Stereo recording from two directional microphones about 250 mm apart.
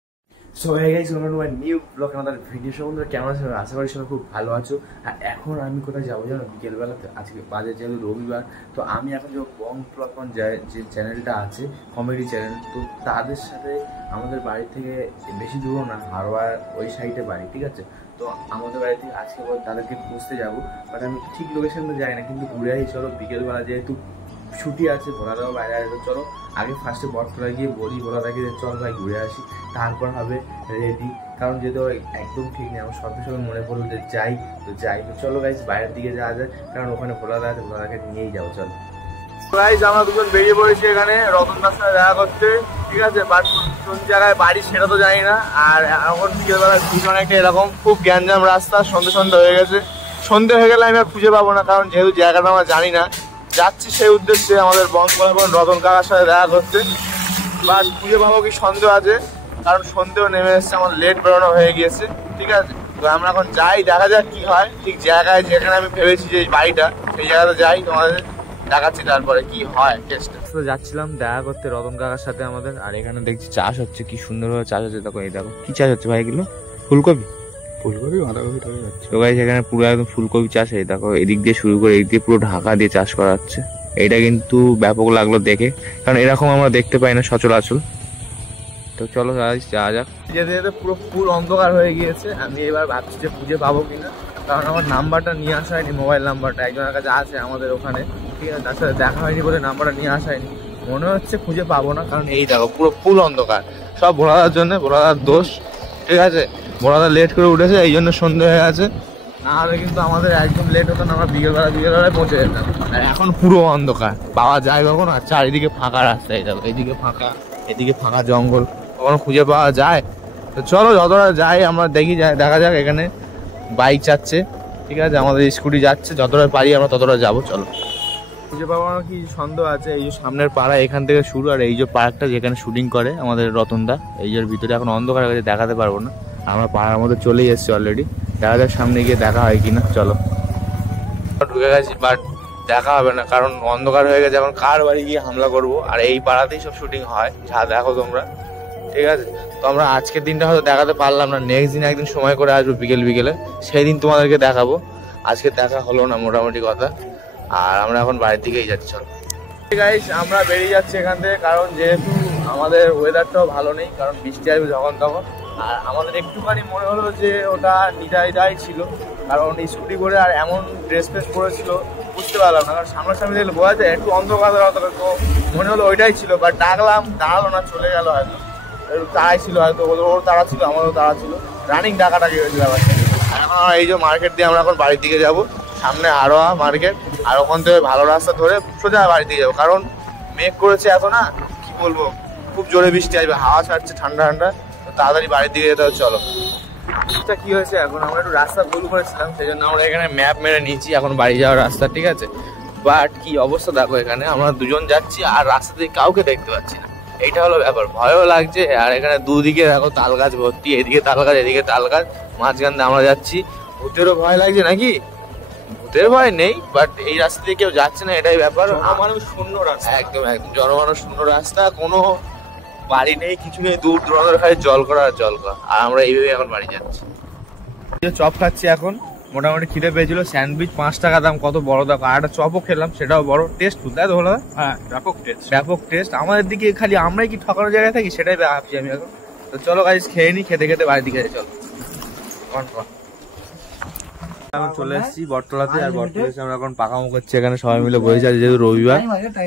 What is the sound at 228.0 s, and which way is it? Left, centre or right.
Speech, centre.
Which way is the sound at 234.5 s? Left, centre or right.
Centre.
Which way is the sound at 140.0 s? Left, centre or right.
Centre.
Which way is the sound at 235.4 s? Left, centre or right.
Centre.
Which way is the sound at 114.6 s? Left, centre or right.
Centre.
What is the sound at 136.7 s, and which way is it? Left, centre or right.
Speech, centre.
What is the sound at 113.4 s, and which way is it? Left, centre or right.
Speech, centre.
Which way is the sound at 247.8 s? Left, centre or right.
Centre.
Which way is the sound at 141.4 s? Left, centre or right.
Centre.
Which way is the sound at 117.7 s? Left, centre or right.
Right.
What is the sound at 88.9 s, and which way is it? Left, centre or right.
Speech, centre.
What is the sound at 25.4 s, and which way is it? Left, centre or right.
Speech, centre.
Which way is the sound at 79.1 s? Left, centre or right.
Centre.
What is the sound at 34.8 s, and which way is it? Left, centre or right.
Speech, centre.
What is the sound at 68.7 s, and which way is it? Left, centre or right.
Speech, centre.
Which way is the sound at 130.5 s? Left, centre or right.
Centre.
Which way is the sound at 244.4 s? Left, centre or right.
Centre.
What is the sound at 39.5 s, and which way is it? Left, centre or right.
Speech, centre.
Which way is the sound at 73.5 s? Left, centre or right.
Centre.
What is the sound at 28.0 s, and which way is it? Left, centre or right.
Speech, centre.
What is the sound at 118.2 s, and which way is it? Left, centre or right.
A man's voice, centre.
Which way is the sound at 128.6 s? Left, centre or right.
Centre.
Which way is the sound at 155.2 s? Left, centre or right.
Centre.